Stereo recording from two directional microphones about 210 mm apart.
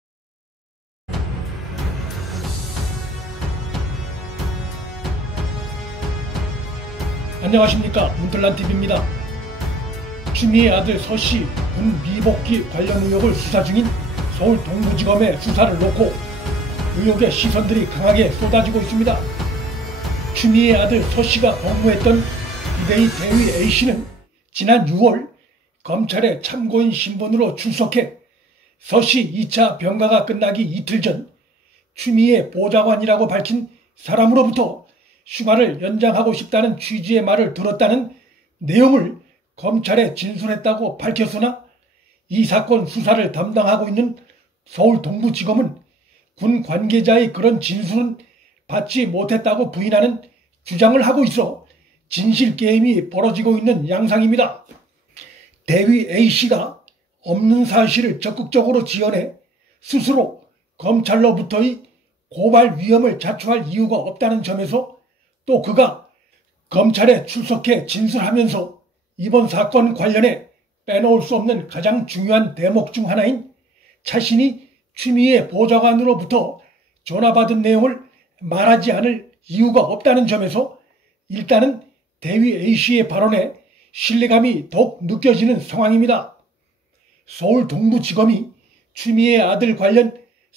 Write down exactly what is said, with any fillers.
안녕하십니까, 문틀란티비입니다. 추미애 아들 서씨 군 미복귀 관련 의혹을 수사 중인 서울 동부지검의 수사를 놓고 의혹의 시선들이 강하게 쏟아지고 있습니다. 추미애 아들 서씨가 복무했던 비대위 대위 A씨는 지난 유월 검찰의 참고인 신분으로 출석해 서씨 이 차 병가가 끝나기 이틀 전 추미애 보좌관이라고 밝힌 사람으로부터 휴가를 연장하고 싶다는 취지의 말을 들었다는 내용을 검찰에 진술했다고 밝혔으나 이 사건 수사를 담당하고 있는 서울 동부지검은 군 관계자의 그런 진술은 받지 못했다고 부인하는 주장을 하고 있어 진실게임이 벌어지고 있는 양상입니다. 대위 A씨가 없는 사실을 적극적으로 지어내 스스로 검찰로부터의 고발 위험을 자초할 이유가 없다는 점에서 또 그가 검찰에 출석해 진술하면서 이번 사건 관련해 빼놓을 수 없는 가장 중요한 대목 중 하나인 자신이 추미애 보좌관으로부터 전화받은 내용을 말하지 않을 이유가 없다는 점에서 일단은 대위 A씨의 발언에 신뢰감이 더욱 느껴지는 상황입니다. 서울 동부지검이 추미애 아들 관련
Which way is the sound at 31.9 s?
30° right (ahead or behind).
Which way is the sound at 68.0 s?
30° right (ahead or behind).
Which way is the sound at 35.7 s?
30° right (ahead or behind).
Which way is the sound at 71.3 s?
40° right (ahead or behind).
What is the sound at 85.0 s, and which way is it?
Speech, 30° right (ahead or behind).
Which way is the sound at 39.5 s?
30° right (ahead or behind).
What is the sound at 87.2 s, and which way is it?
Speech, 30° right (ahead or behind).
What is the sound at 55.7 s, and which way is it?
Speech, 30° right (ahead or behind).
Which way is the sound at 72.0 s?
30° right (ahead or behind).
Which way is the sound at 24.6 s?
30° right (ahead or behind).